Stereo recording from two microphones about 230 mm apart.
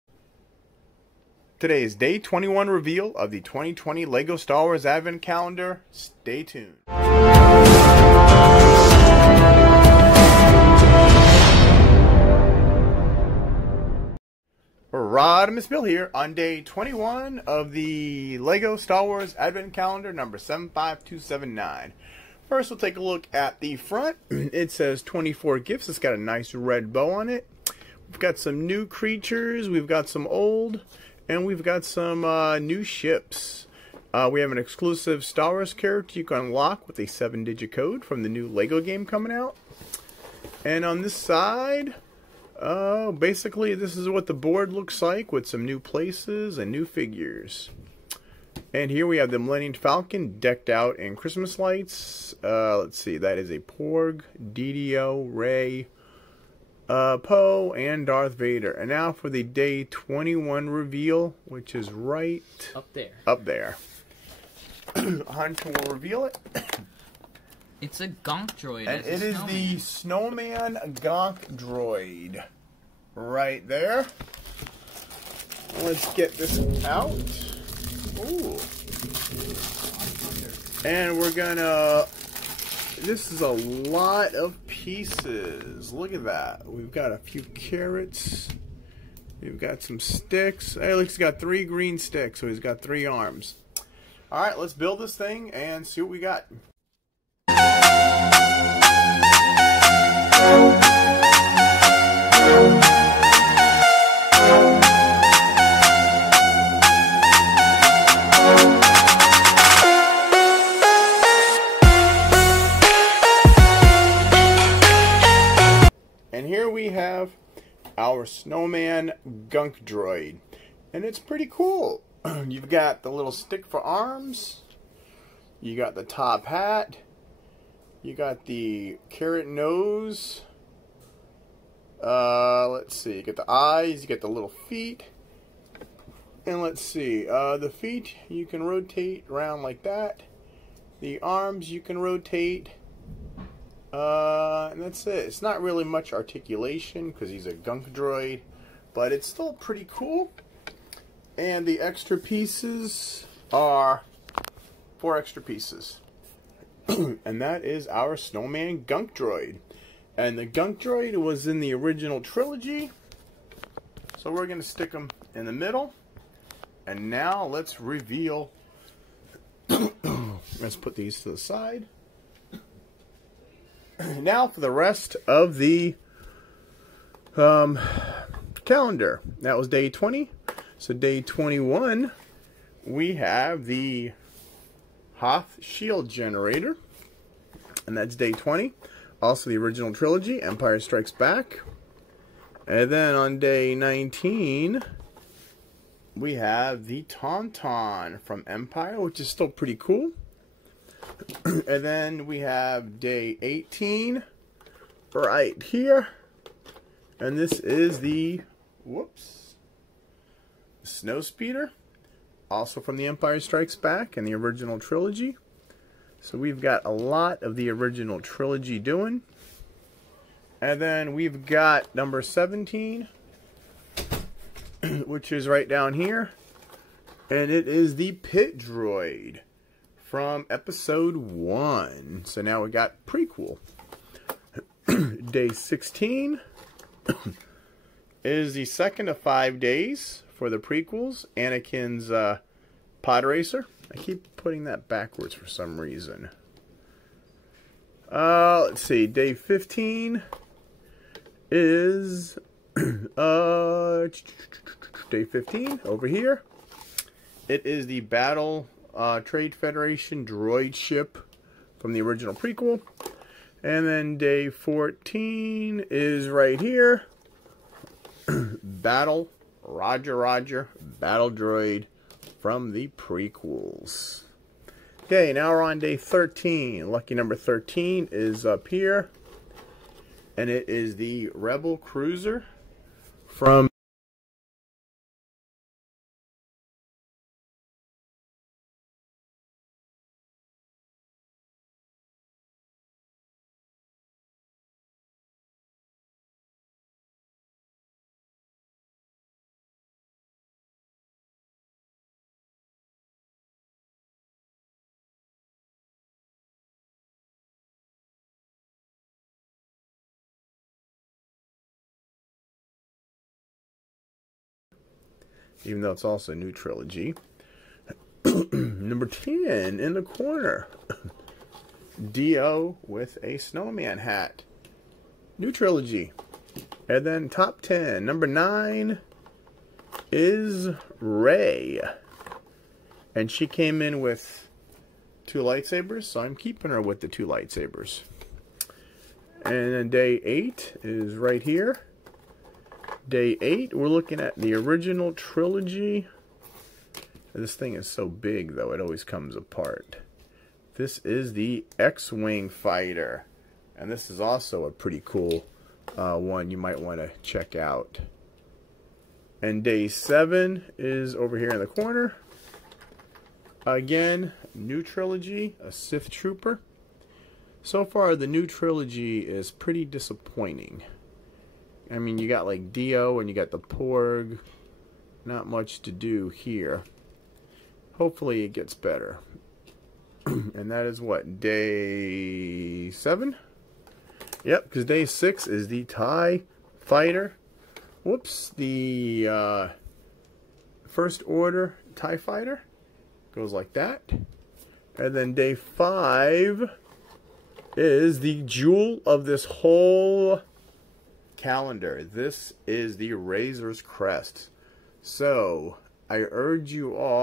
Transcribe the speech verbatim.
Today is day twenty-one reveal of the twenty twenty LEGO Star Wars Advent Calendar. Stay tuned. Rodimus Bill here on day twenty-one of the LEGO Star Wars Advent Calendar number seven five two seven nine. First, we'll take a look at the front. It says twenty-four gifts. It's got a nice red bow on it. We've got some new creatures. We've got some old. And we've got some uh, new ships. Uh, we have an exclusive Star Wars character you can unlock with a seven digit code from the new LEGO game coming out. And on this side, uh, basically this is what the board looks like with some new places and new figures. And here we have the Millennium Falcon decked out in Christmas lights. Uh, let's see, that is a Porg, D D O, Rey, Uh, Poe, and Darth Vader. And now for the day twenty-one reveal, which is right up there. Up there. Hunter will reveal it. It's a Gonk droid. And it is the Snowman Gonk droid. Right there. Let's get this out. Ooh. And we're gonna... This is a lot of pieces. Look at that. We've got a few carrots. We've got some sticks. Hey, look, he's got three green sticks, so he's got three arms. All right, let's build this thing and see what we got. And here we have our Snowman Gonk droid. And it's pretty cool. You've got the little stick for arms. You got the top hat. You got the carrot nose. Uh, let's see. You get the eyes. You get the little feet. And let's see. Uh, the feet you can rotate around like that. The arms you can rotate. Uh, and that's it. It's not really much articulation because he's a Gonk droid, but it's still pretty cool. And the extra pieces are four extra pieces. And that is our Snowman Gonk droid. And the Gonk droid was in the original trilogy. So we're going to stick them in the middle. And now let's reveal. Let's put these to the side. Now for the rest of the um, calendar. That was day twenty. So day twenty-one, we have the Hoth Shield Generator. And that's day twenty. Also the original trilogy, Empire Strikes Back. And then on day nineteen, we have the Tauntaun from Empire, which is still pretty cool. And then we have day eighteen right here. And this is the, whoops, Snowspeeder, also from The Empire Strikes Back and the original trilogy. So we've got a lot of the original trilogy doing. And then we've got number seventeen, which is right down here. And it is the Pit Droid from episode one. So now we got prequel. Day sixteen is the second of five days for the prequels. Anakin's uh, pod racer. I keep putting that backwards for some reason. Uh, let's see. Day fifteen is uh, day fifteen over here. It is the Battle uh, Trade Federation droid ship from the original prequel. And then day fourteen is right here. Battle, Roger Roger, Battle Droid from the prequels. Okay, now we're on day thirteen. Lucky number thirteen is up here. And it is the Rebel Cruiser from even though it's also a new trilogy. Number ten in the corner. Dio with a snowman hat. New trilogy. And then top ten. Number nine is Rey. And she came in with two lightsabers, so I'm keeping her with the two lightsabers. And then day eight is right here. Day eight, we're looking at the original trilogy. This thing is so big, though, it always comes apart. This is the X-Wing fighter. And this is also a pretty cool uh, one you might want to check out. And day seven is over here in the corner. Again, new trilogy, a Sith Trooper. So far, the new trilogy is pretty disappointing. I mean, you got like Dio and you got the Porg. Not much to do here. Hopefully it gets better. And that is what? Day seven? Yep, because day six is the TIE Fighter. Whoops, the uh, First Order TIE Fighter. Goes like that. And then day five is the jewel of this whole calendar. This is the Razor's Crest. So I urge you all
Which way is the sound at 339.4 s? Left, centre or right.
Centre.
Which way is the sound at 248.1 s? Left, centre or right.
Centre.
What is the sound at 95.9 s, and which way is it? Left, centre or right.
Speech, centre.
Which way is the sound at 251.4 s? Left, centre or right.
Centre.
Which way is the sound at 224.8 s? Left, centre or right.
Left.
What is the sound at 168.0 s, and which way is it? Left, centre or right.
Speech, centre.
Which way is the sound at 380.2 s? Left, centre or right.
Left.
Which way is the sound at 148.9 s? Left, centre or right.
Centre.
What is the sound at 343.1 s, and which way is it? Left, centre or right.
Speech, centre.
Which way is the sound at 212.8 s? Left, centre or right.
Left.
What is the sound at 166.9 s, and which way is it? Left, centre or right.
Speech, centre.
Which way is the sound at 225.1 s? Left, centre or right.
Centre.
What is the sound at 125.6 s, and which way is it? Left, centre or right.
Speech, centre.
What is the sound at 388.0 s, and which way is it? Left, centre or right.
Speech, centre.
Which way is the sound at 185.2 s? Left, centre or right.
Centre.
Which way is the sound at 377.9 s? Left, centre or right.
Left.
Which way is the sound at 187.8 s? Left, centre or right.
Centre.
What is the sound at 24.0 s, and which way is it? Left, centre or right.
Speech, centre.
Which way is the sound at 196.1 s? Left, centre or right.
Centre.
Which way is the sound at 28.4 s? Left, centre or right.
Centre.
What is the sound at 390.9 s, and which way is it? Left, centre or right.
Speech, centre.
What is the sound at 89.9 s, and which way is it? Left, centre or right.
Speech, left.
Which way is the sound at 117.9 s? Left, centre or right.
Centre.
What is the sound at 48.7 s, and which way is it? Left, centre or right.
Speech, centre.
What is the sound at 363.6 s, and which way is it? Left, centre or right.
Speech, left.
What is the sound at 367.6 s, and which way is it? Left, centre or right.
Speech, left.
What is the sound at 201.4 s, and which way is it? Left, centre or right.
Speech, centre.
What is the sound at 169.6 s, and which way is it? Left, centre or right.
Speech, left.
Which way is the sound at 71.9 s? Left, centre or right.
Centre.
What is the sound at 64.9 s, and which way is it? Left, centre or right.
Speech, centre.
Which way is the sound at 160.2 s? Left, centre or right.
Left.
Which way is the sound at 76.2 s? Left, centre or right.
Centre.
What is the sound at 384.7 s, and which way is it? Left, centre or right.
Speech, centre.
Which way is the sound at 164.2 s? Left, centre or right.
Centre.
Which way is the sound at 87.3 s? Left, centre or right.
Left.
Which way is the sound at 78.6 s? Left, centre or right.
Centre.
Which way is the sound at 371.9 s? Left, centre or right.
Left.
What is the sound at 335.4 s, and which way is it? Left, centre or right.
Speech, centre.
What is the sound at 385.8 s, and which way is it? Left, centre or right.
Speech, centre.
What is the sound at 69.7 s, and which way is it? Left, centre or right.
Speech, centre.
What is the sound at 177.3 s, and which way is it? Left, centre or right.
Speech, centre.